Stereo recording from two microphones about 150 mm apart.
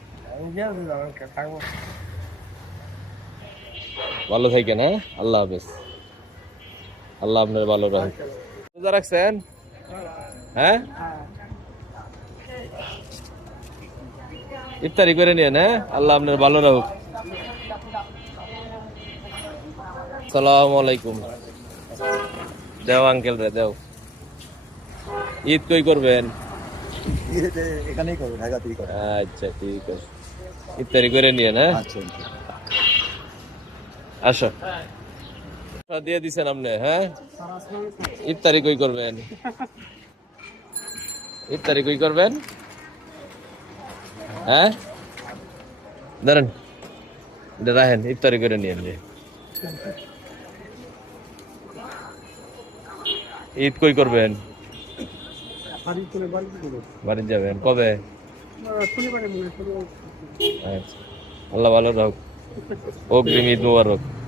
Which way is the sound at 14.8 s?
45° right (ahead or behind).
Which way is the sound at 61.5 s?
60° right (ahead or behind).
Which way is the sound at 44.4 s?
35° right (ahead or behind).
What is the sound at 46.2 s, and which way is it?
A man's voice, 80° right.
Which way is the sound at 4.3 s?
40° right (ahead or behind).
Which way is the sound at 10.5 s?
55° right (ahead or behind).